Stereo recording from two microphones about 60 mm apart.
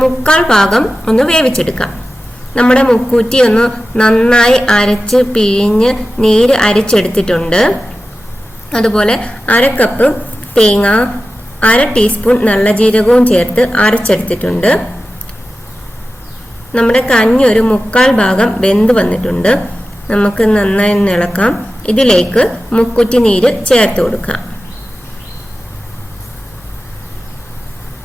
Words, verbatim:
മുക്കാൽ ഭാഗം ഒന്ന് വേവിച്ചെടുക്കാം. നമ്മുടെ മുക്കൂറ്റി ഒന്ന് നന്നായി അരച്ച് പിഴിഞ്ഞ് നീര് അരിച്ചെടുത്തിട്ടുണ്ട്. അതുപോലെ അര കപ്പ് തേങ്ങ, അര ടീസ്പൂൺ നല്ല ജീരകവും ചേർത്ത് അരച്ചെടുത്തിട്ടുണ്ട്. നമ്മുടെ കഞ്ഞി ഒരു മുക്കാൽ ഭാഗം വെന്ത് വന്നിട്ടുണ്ട്. നമുക്ക് നന്നായി ഇളക്കാം. ഇതിലേക്ക് മുക്കുറ്റി നീര് ചേർത്ത് കൊടുക്കാം.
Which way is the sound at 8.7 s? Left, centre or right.
Centre.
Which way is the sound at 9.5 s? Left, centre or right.
Left.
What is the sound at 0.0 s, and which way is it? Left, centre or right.
A woman's voice, centre.